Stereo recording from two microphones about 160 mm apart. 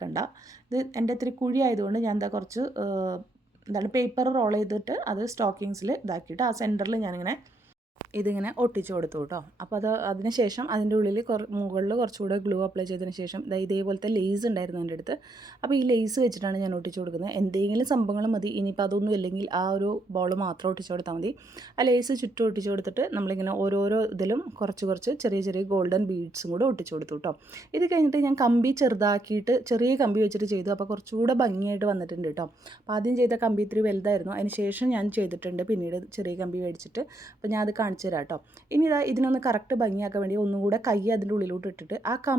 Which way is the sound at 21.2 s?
25° right (ahead or behind).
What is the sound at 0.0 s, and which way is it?
Speech, 20° right (ahead or behind).